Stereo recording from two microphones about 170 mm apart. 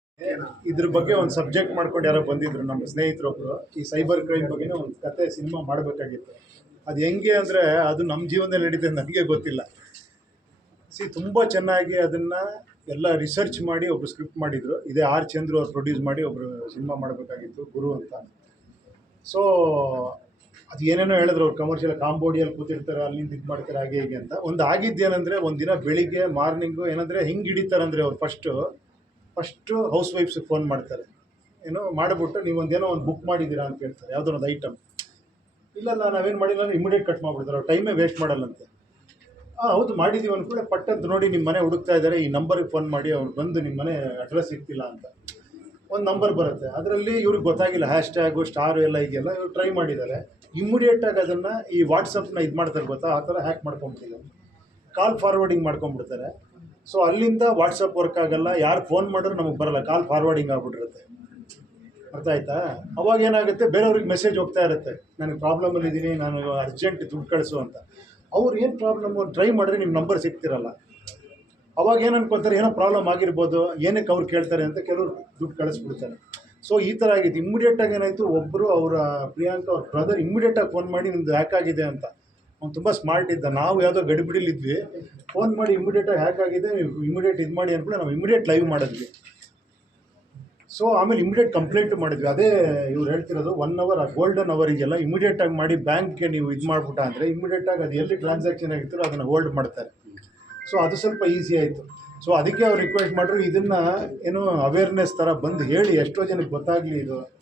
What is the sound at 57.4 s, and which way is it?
Speech, 15° right (ahead or behind).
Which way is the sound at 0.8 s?
20° right (ahead or behind).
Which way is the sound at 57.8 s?
30° right (ahead or behind).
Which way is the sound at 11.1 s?
15° right (ahead or behind).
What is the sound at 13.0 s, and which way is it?
A man's voice, 25° right (ahead or behind).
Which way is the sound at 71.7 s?
20° right (ahead or behind).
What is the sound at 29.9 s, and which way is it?
A man's voice, 15° right (ahead or behind).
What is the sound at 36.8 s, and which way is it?
A man's voice, 30° right (ahead or behind).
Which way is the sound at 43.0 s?
25° right (ahead or behind).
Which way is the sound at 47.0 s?
20° right (ahead or behind).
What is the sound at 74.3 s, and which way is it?
A man's voice, 30° right (ahead or behind).